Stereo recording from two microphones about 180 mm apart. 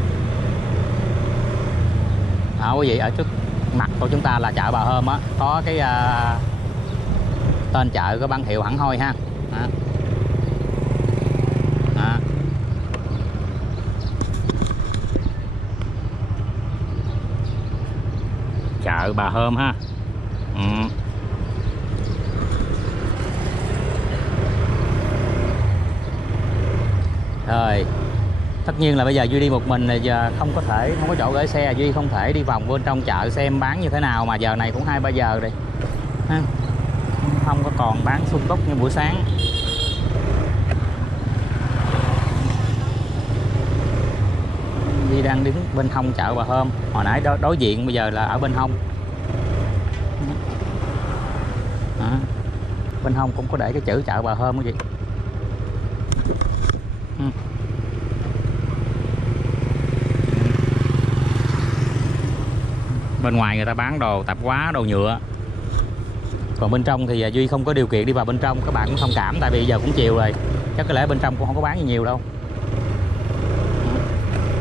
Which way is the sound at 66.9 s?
Centre (ahead or behind).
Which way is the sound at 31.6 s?
25° left (ahead or behind).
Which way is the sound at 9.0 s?
Centre (ahead or behind).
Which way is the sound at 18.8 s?
Centre (ahead or behind).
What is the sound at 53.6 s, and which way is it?
Speech, centre (ahead or behind).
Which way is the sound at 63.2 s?
Centre (ahead or behind).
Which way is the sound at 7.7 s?
Centre (ahead or behind).